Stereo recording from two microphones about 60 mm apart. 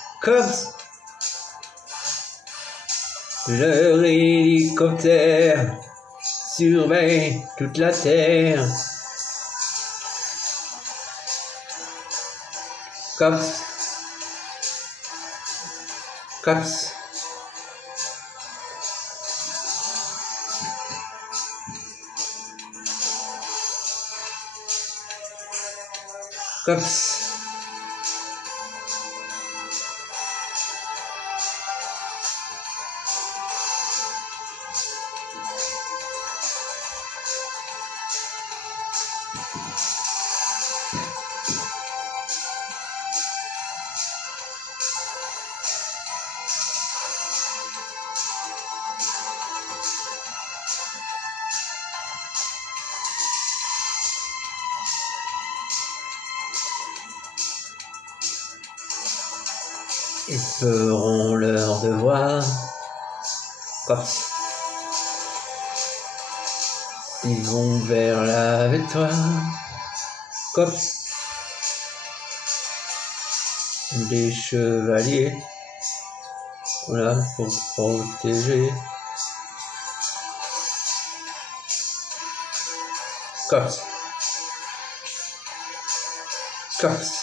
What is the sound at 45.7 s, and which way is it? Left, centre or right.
Music, centre.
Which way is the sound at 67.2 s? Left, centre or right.
Centre.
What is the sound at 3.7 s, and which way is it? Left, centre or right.
Music, centre.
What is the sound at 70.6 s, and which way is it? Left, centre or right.
Mantra, centre.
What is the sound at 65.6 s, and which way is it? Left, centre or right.
Music, centre.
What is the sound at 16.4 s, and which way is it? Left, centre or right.
Music, centre.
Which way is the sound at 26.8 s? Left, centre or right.
Centre.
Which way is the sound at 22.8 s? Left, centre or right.
Centre.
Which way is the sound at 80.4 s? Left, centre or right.
Centre.